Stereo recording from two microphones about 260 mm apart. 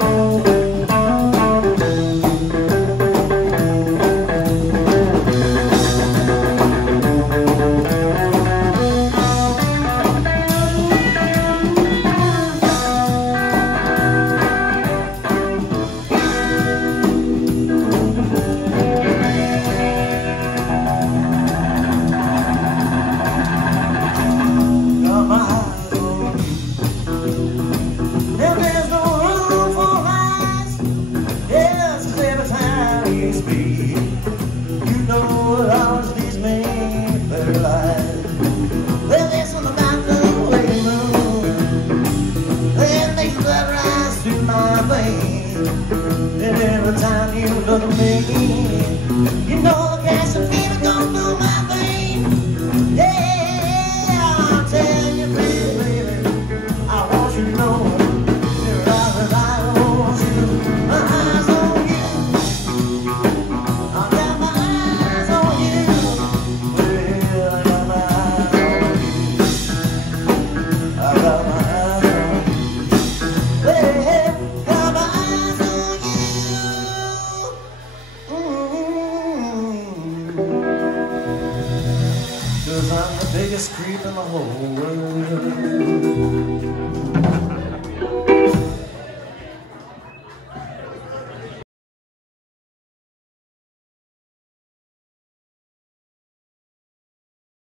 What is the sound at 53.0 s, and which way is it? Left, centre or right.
Music, right.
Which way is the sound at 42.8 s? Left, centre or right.
Right.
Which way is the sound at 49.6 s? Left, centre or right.
Right.